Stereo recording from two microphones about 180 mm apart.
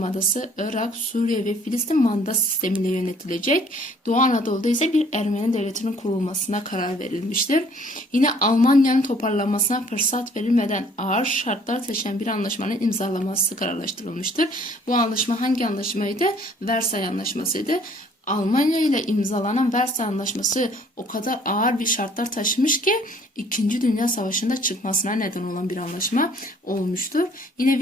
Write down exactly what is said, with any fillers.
Adası Irak, Suriye ve Filistin manda sistemiyle yönetilecek. Doğu Anadolu'da ise bir Ermeni devletinin kurulmasına karar verilmiştir. Yine Almanya'nın toparlanmasına fırsat verilmeden ağır şartlar taşıyan bir anlaşmanın imzalanması kararlaştırılmıştır. Bu anlaşma hangi anlaşmaydı? Versay Anlaşması'ydı. Almanya ile imzalanan Versay Anlaşması o kadar ağır bir şartlar taşımış ki İkinci Dünya Savaşı'nda çıkmasına neden olan bir anlaşma olmuştur. Yine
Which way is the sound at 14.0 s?
45° left (ahead or behind).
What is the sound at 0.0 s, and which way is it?
Speech, 45° left (ahead or behind).